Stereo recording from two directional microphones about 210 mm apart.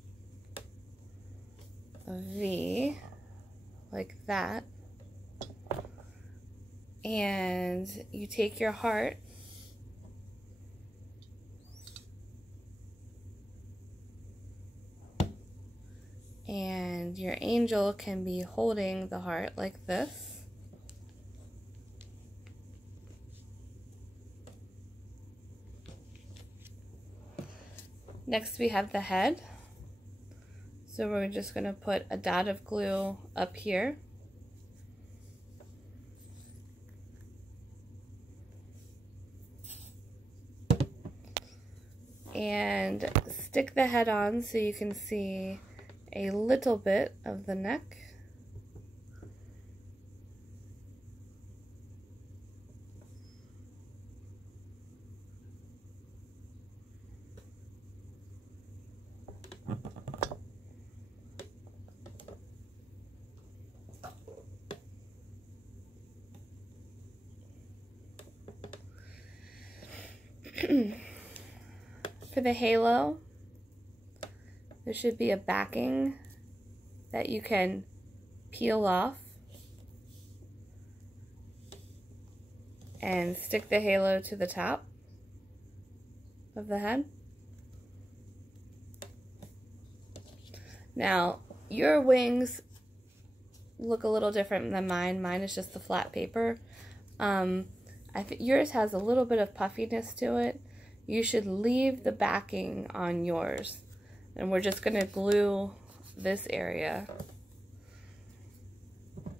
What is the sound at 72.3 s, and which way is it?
Speech, 5° right (ahead or behind).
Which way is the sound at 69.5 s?
45° left (ahead or behind).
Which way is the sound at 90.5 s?
5° right (ahead or behind).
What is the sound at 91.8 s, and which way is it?
Speech, 5° right (ahead or behind).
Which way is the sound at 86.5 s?
5° right (ahead or behind).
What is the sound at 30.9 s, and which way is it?
Speech, centre (ahead or behind).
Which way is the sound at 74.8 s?
5° right (ahead or behind).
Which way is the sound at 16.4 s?
Centre (ahead or behind).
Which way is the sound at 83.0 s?
5° right (ahead or behind).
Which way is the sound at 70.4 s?
5° right (ahead or behind).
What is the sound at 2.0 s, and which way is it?
Speech, 5° right (ahead or behind).